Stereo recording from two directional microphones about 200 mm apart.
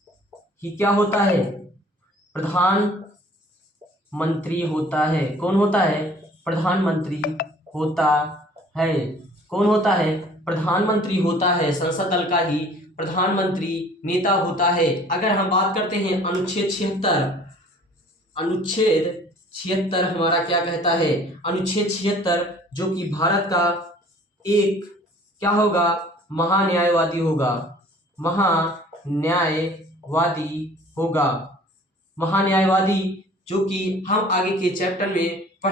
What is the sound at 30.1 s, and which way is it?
A man's voice, 10° left (ahead or behind).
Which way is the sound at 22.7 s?
15° left (ahead or behind).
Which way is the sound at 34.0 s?
40° left (ahead or behind).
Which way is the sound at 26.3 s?
15° left (ahead or behind).